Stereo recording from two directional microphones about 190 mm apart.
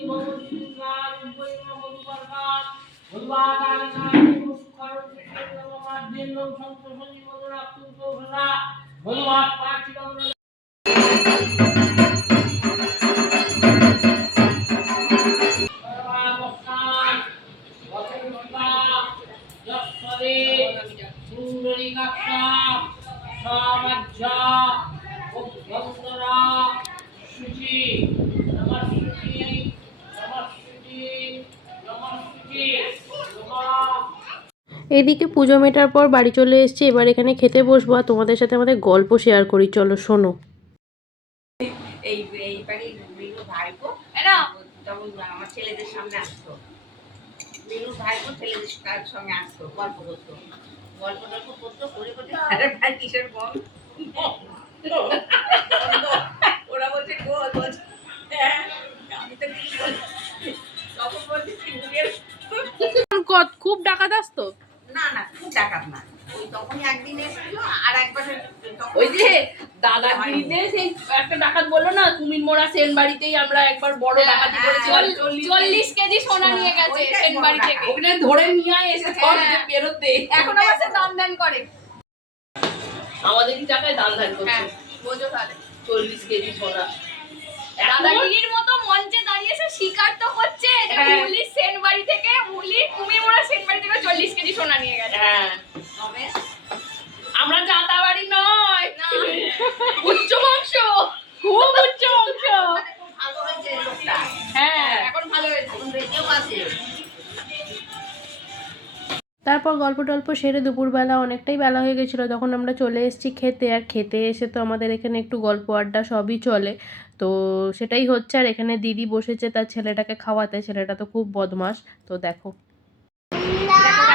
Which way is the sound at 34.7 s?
20° left (ahead or behind).